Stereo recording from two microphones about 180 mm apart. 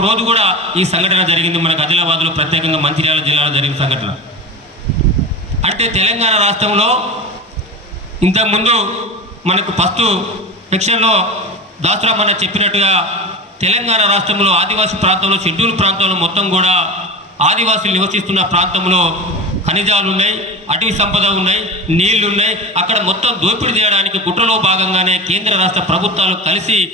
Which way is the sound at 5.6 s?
40° right (ahead or behind).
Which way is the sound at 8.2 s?
35° right (ahead or behind).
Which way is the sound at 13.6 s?
35° right (ahead or behind).